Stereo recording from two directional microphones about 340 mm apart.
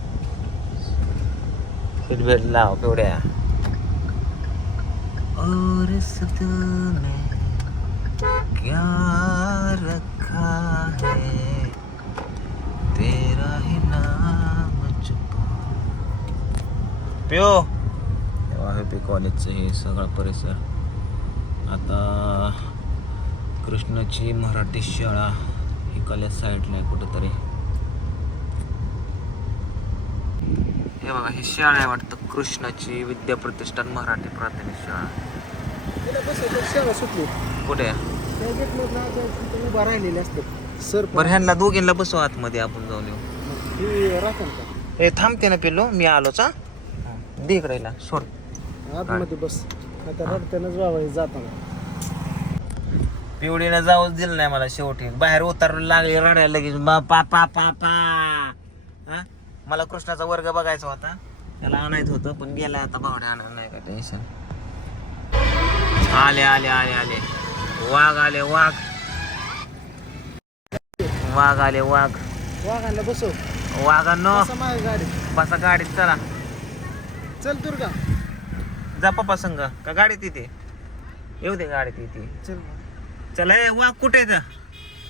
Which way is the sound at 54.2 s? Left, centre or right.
Centre.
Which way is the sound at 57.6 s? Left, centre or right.
Left.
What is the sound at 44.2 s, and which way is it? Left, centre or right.
Speech, centre.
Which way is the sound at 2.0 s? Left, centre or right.
Centre.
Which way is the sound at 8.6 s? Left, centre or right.
Centre.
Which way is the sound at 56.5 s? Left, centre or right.
Centre.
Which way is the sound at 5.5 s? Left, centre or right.
Centre.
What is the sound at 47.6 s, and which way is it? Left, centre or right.
A man's voice, centre.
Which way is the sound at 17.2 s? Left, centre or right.
Centre.